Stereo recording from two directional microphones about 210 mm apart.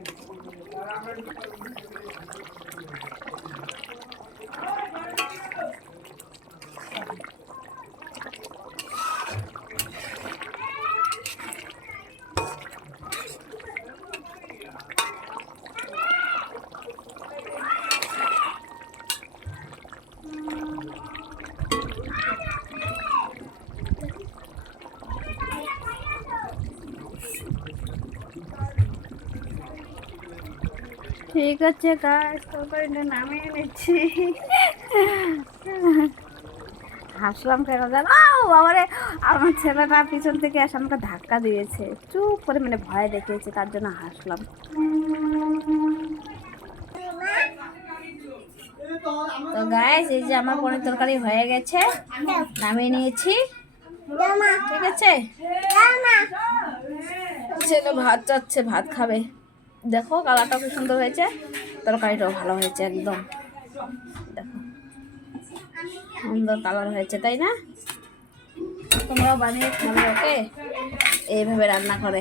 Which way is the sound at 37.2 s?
20° left (ahead or behind).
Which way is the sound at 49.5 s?
15° left (ahead or behind).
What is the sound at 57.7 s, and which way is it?
Speech, 15° left (ahead or behind).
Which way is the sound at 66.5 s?
15° left (ahead or behind).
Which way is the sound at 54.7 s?
15° left (ahead or behind).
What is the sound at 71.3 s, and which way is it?
Speech, 20° left (ahead or behind).